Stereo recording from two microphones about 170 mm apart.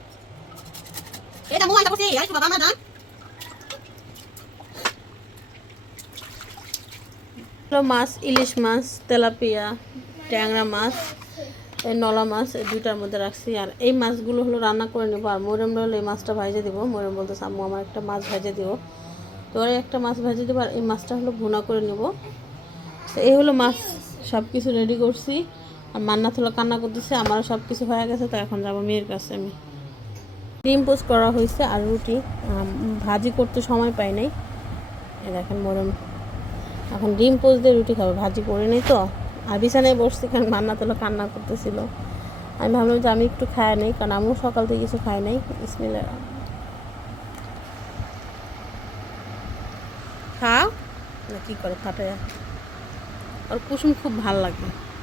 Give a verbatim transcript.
Eh, damuhan ako siya. Ay, subaba man, ha? মাছ ইলিশ মাছ tilapia ট্যাংরা মাছ নলা মাছ এই দুইটার মধ্যে রাখছি আর এই মাছগুলো হলো রান্না করে নেবো আর মরিয়ম হলো এই মাছটা ভাজে দেবো মরিয়ম বলতে আম্মু আমার একটা মাছ ভাজে দেবো তো ওরা একটা মাছ ভাজে দেবো আর এই মাছটা হলো ভুনা করে নেবো তো এই হলো মাছ সব কিছু রেডি করছি আর মান্নাত হলো কান্না করতেছে আমারও সব কিছু হয়ে গেছে তো এখন যাবো মেয়ের কাছে আমি ডিম পোস্ট করা হয়েছে আর রুটি ভাজি করতে সময় পাই নাই এই দেখেন মরিয়ম এখন ডিম পোস্ট দিয়ে রুটি খাবো ভাজি করে নেই তো আর বিছানায় বসছি কারণ মান্নাত হলো কান্না করতেছিল আমি ভাবলাম যে আমি একটু খাই নেই কারণ আমিও সকাল থেকে কিছু খাই নাই বিসমিল্লাহ খা না কি করে ফাটায়া আর কুসুম খুব ভাল লাগে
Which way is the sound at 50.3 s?
15° left (ahead or behind).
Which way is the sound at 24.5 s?
25° left (ahead or behind).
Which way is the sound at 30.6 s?
10° left (ahead or behind).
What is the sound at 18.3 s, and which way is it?
A woman's voice, 25° left (ahead or behind).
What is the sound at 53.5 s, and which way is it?
Speech, 25° left (ahead or behind).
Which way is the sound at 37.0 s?
25° left (ahead or behind).